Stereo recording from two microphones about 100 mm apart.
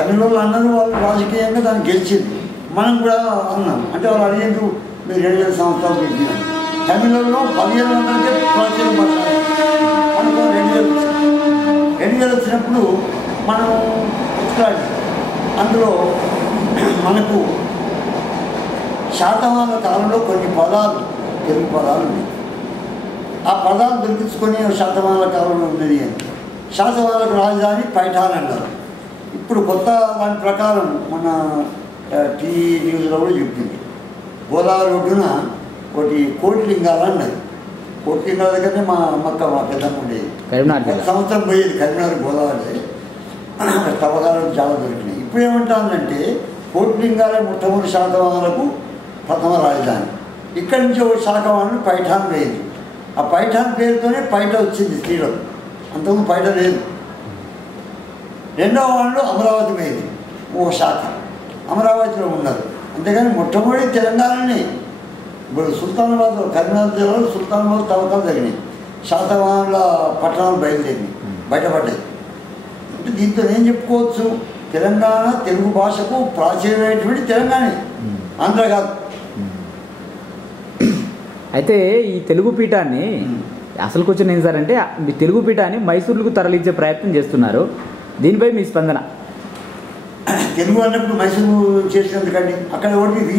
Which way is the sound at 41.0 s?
Centre (ahead or behind).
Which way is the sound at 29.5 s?
Centre (ahead or behind).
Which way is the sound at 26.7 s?
Centre (ahead or behind).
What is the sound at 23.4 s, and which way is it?
A man's voice, centre (ahead or behind).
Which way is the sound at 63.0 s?
5° left (ahead or behind).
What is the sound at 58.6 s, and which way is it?
A man's voice, 5° left (ahead or behind).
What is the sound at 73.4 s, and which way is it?
A man's voice, centre (ahead or behind).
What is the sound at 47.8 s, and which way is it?
A man's voice, centre (ahead or behind).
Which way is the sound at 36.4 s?
Centre (ahead or behind).